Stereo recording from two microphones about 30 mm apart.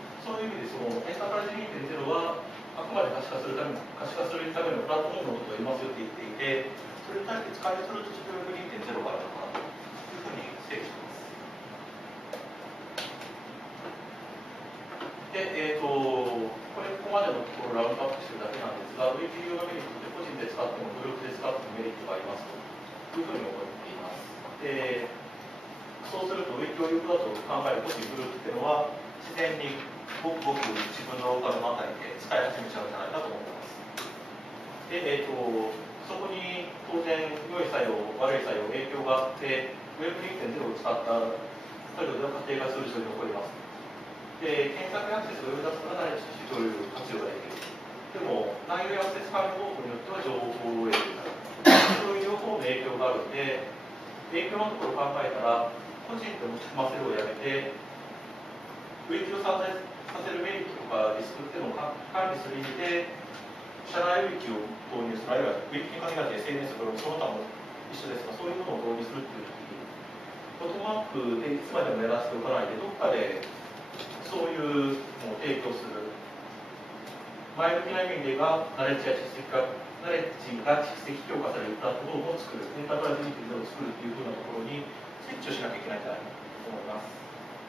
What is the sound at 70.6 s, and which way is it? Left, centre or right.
A man's voice, centre.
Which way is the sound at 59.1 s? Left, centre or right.
Centre.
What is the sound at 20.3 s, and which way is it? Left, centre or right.
A man's voice, centre.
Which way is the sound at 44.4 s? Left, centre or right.
Centre.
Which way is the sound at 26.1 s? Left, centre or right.
Centre.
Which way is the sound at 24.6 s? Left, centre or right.
Centre.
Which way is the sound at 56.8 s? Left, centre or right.
Centre.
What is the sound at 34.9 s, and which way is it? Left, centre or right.
Speech, centre.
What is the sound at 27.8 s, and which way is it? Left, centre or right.
A man's voice, centre.